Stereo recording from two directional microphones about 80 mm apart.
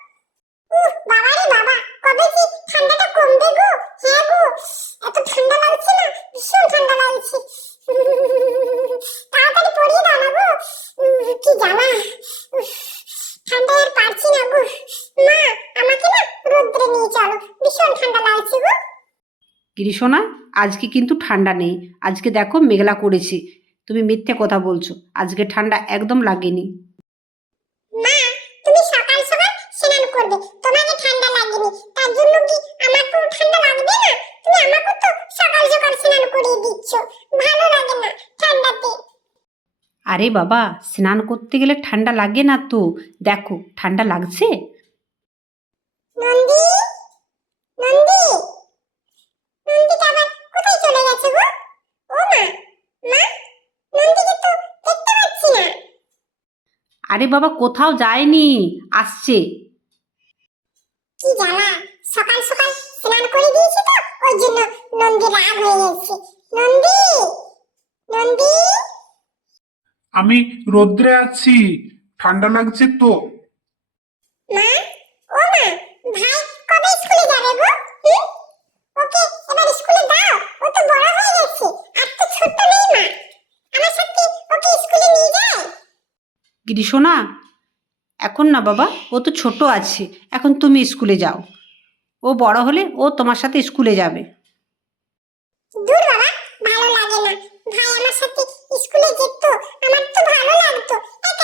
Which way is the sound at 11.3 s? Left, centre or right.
Centre.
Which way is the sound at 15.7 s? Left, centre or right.
Centre.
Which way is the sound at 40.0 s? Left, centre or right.
Centre.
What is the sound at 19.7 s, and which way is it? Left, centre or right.
A woman's voice, centre.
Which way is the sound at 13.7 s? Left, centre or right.
Centre.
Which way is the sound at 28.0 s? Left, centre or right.
Centre.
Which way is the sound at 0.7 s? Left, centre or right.
Right.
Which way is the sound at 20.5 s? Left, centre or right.
Centre.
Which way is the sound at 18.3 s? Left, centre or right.
Left.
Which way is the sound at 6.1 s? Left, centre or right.
Right.